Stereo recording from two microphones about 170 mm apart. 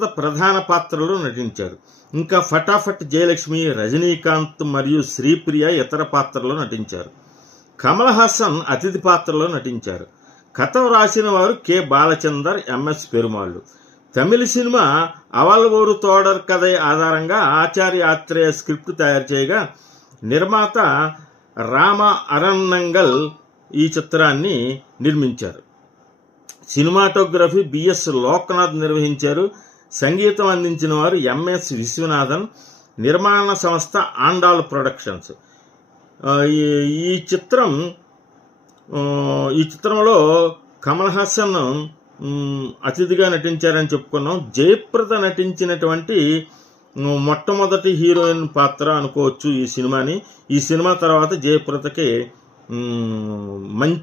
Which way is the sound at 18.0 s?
15° right (ahead or behind).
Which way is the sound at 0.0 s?
20° right (ahead or behind).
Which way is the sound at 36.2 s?
15° right (ahead or behind).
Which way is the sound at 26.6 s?
15° right (ahead or behind).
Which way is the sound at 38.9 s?
20° right (ahead or behind).